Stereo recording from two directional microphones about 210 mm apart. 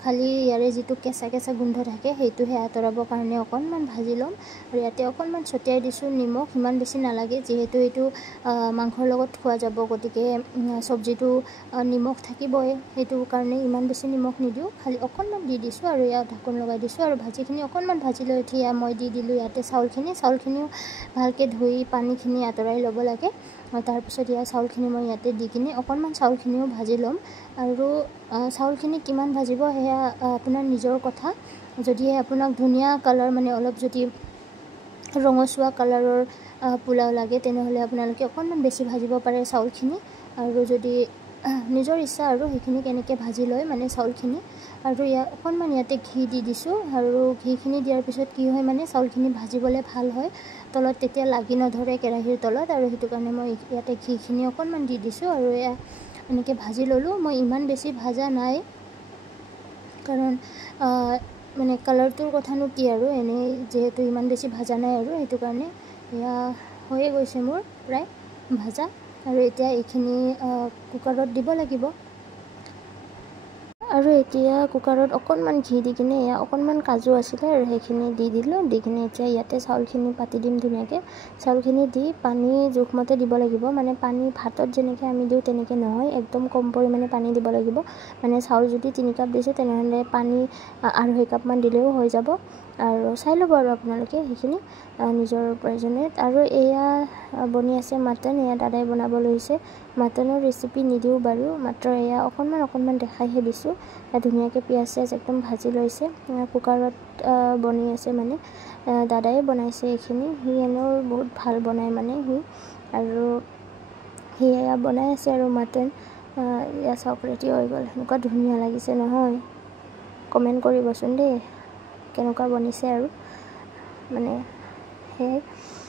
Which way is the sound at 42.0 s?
15° right (ahead or behind).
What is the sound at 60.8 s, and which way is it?
Speech, 15° right (ahead or behind).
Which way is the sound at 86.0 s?
20° right (ahead or behind).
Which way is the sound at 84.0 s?
15° right (ahead or behind).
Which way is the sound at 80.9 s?
20° right (ahead or behind).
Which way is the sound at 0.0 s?
15° right (ahead or behind).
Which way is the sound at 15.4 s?
15° right (ahead or behind).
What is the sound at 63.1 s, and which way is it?
A woman's voice, 15° right (ahead or behind).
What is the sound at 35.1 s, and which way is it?
A child's voice, 15° right (ahead or behind).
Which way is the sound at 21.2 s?
15° right (ahead or behind).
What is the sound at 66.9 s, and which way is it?
Speech, 15° right (ahead or behind).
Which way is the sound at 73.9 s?
20° right (ahead or behind).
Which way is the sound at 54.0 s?
15° right (ahead or behind).